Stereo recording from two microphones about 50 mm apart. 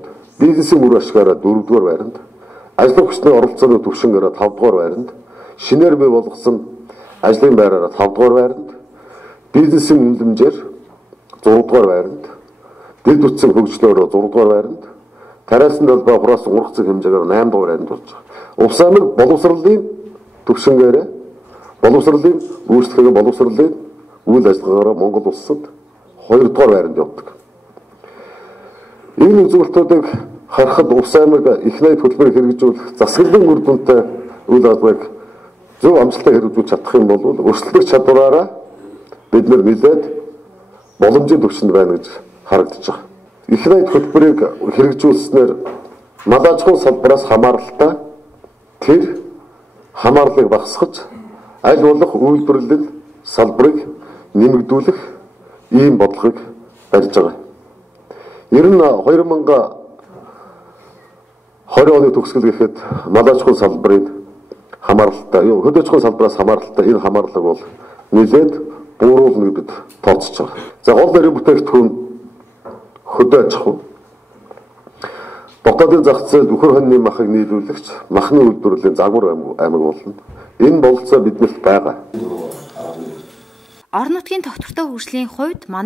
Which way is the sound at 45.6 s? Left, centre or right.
Right.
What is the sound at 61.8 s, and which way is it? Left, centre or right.
A man's voice, right.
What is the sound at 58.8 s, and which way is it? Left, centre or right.
A man's voice, right.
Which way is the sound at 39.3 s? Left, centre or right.
Right.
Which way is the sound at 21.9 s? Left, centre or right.
Right.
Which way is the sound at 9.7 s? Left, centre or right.
Right.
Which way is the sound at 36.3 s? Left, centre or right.
Right.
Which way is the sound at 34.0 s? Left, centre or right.
Right.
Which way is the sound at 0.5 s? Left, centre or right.
Right.